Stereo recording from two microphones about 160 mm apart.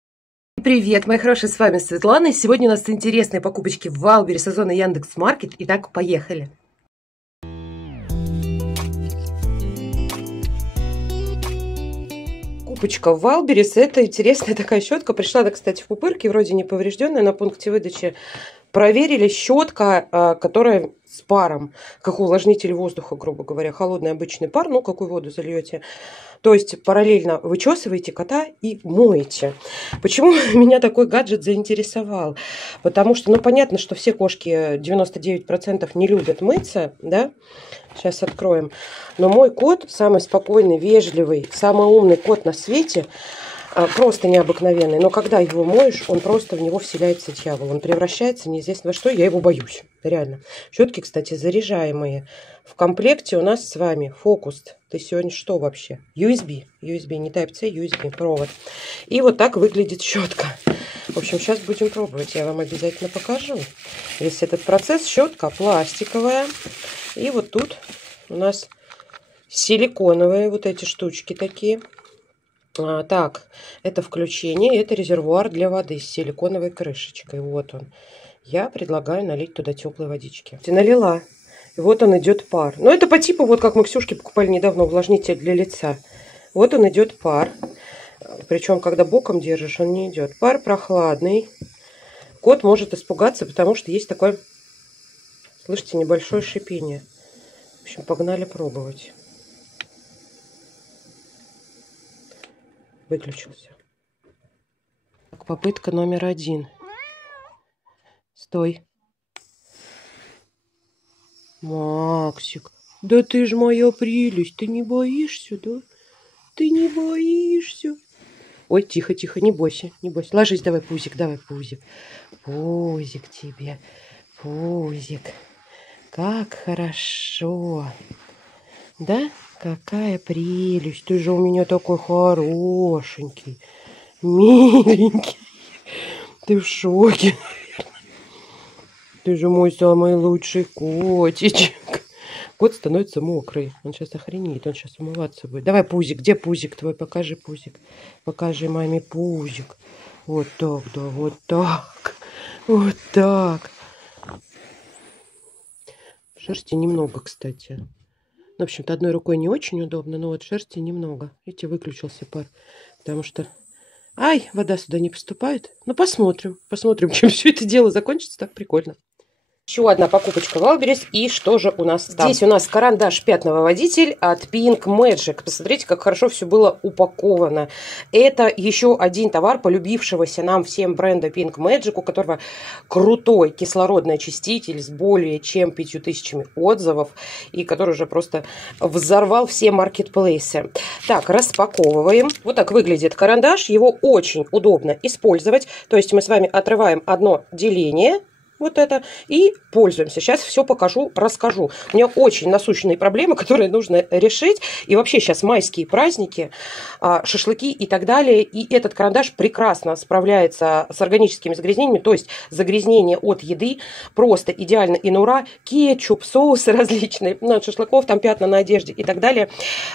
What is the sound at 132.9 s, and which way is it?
Speech, 5° right (ahead or behind).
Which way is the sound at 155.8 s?
Centre (ahead or behind).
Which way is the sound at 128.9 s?
Centre (ahead or behind).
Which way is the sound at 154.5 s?
90° left.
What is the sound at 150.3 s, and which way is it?
Speech, 20° left (ahead or behind).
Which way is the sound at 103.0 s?
5° left (ahead or behind).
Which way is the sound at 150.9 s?
5° left (ahead or behind).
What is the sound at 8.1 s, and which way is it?
Music, centre (ahead or behind).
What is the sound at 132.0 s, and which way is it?
Speech, 5° left (ahead or behind).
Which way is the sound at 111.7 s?
Centre (ahead or behind).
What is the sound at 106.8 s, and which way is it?
Cat, 15° left (ahead or behind).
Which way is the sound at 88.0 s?
5° left (ahead or behind).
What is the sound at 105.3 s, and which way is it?
Speech, 5° left (ahead or behind).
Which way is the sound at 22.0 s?
Centre (ahead or behind).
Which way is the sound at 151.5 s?
5° right (ahead or behind).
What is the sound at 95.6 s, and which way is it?
Speech, 5° left (ahead or behind).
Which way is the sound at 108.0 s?
5° left (ahead or behind).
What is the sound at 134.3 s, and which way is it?
Speech, centre (ahead or behind).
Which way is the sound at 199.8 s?
35° left (ahead or behind).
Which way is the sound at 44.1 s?
Centre (ahead or behind).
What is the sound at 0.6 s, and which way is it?
Speech, 5° right (ahead or behind).